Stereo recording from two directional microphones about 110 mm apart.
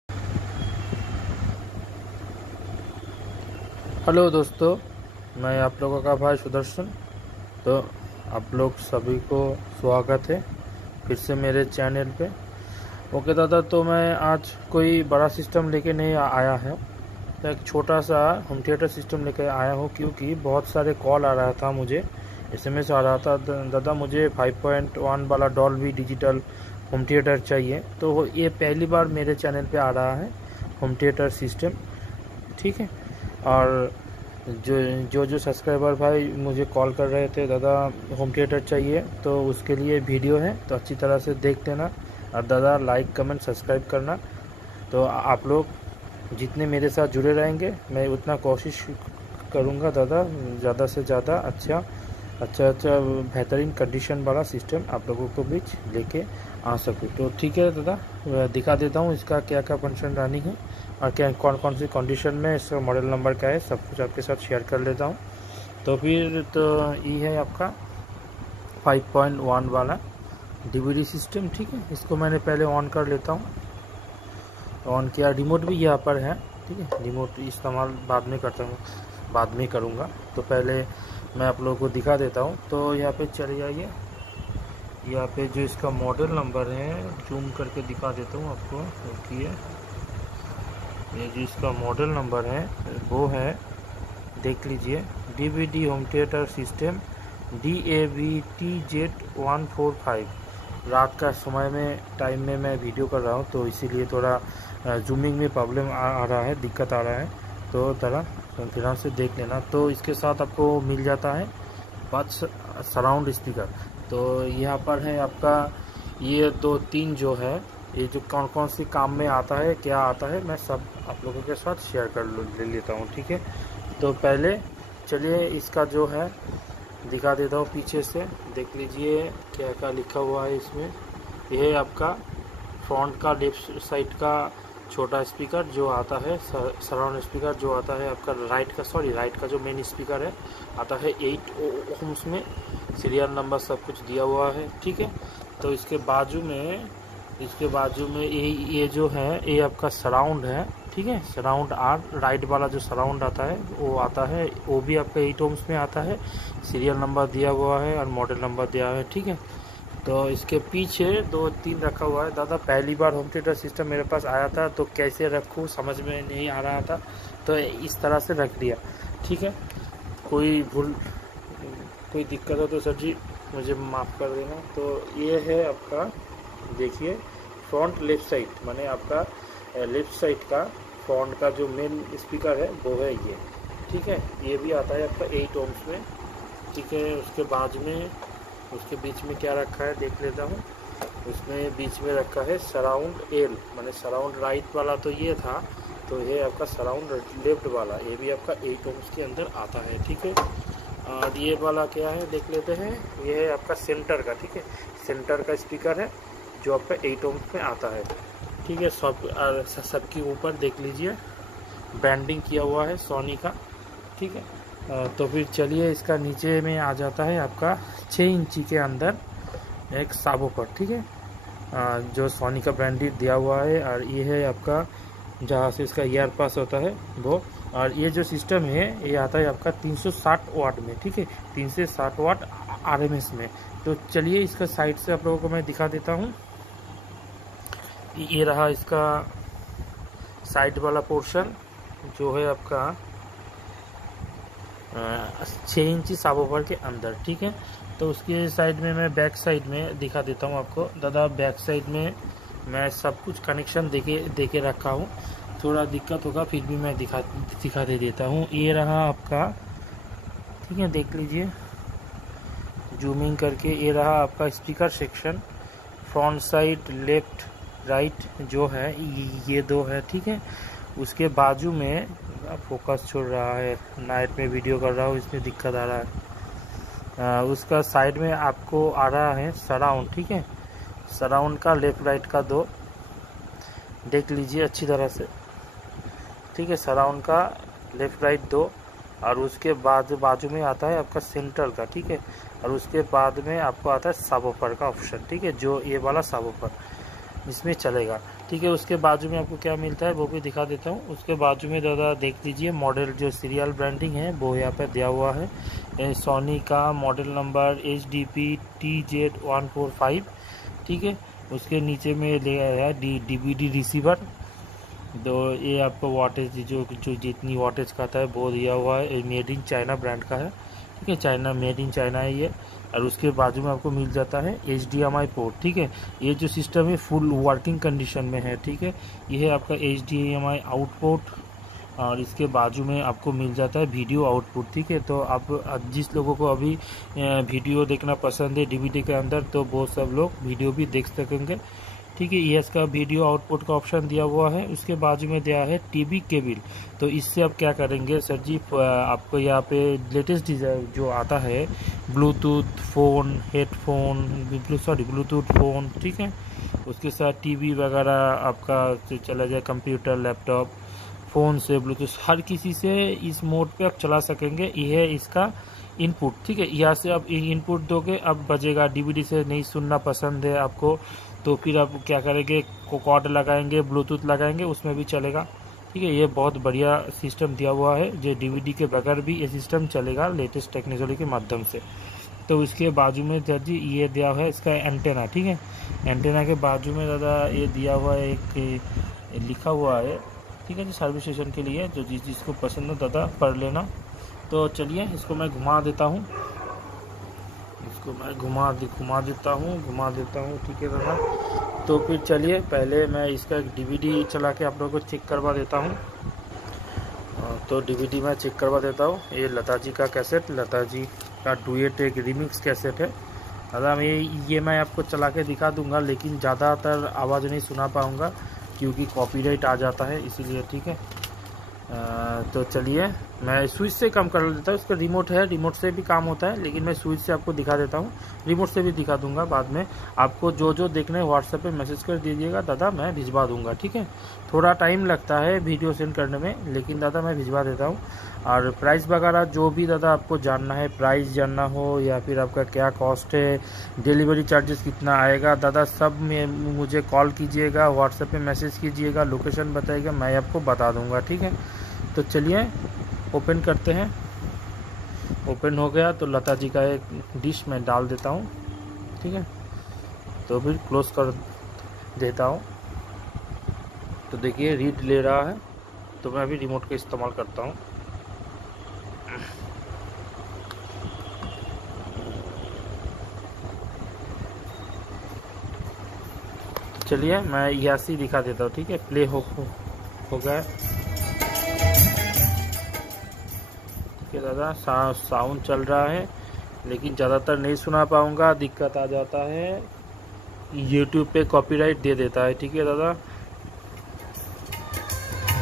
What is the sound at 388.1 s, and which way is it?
Speech, 70° left (ahead or behind).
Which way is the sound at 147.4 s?
50° left (ahead or behind).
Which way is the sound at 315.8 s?
90° left.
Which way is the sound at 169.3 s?
60° left (ahead or behind).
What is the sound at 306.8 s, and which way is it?
Speech, 60° left (ahead or behind).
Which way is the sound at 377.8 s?
90° left.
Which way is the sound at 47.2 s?
30° left (ahead or behind).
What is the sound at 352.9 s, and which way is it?
Speech, 45° left (ahead or behind).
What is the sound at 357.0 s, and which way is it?
Speech, 90° left.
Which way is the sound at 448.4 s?
25° left (ahead or behind).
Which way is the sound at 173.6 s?
45° left (ahead or behind).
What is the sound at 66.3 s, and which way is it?
Speech, 40° left (ahead or behind).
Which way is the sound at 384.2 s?
90° left.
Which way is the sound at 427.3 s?
20° left (ahead or behind).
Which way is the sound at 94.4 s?
25° left (ahead or behind).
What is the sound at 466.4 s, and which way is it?
Speech, 5° right (ahead or behind).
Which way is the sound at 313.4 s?
60° left (ahead or behind).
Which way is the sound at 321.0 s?
60° left (ahead or behind).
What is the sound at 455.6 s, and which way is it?
Speech, 45° left (ahead or behind).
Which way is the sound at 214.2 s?
90° left.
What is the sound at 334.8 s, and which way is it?
Speech, 35° left (ahead or behind).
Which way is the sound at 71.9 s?
35° left (ahead or behind).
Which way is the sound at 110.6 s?
25° left (ahead or behind).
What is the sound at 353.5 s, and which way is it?
Speech, 60° left (ahead or behind).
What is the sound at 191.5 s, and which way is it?
Speech, 40° left (ahead or behind).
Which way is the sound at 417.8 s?
20° left (ahead or behind).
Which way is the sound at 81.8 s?
25° left (ahead or behind).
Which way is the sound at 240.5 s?
35° left (ahead or behind).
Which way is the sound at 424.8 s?
30° left (ahead or behind).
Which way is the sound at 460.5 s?
40° left (ahead or behind).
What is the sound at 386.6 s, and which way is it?
Speech, 85° left.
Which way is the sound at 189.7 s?
30° left (ahead or behind).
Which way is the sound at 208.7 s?
75° left (ahead or behind).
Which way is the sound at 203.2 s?
20° left (ahead or behind).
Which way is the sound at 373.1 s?
80° left.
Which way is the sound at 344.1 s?
75° left (ahead or behind).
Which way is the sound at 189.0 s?
45° left (ahead or behind).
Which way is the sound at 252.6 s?
35° left (ahead or behind).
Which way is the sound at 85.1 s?
20° left (ahead or behind).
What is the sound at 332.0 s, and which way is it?
Speech, 70° left (ahead or behind).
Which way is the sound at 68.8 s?
25° left (ahead or behind).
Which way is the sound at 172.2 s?
75° left (ahead or behind).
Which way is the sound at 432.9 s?
40° left (ahead or behind).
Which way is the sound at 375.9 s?
90° left.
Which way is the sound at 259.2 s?
25° left (ahead or behind).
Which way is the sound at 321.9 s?
40° left (ahead or behind).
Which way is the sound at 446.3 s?
35° left (ahead or behind).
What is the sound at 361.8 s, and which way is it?
Speech, 90° left.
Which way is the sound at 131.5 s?
45° left (ahead or behind).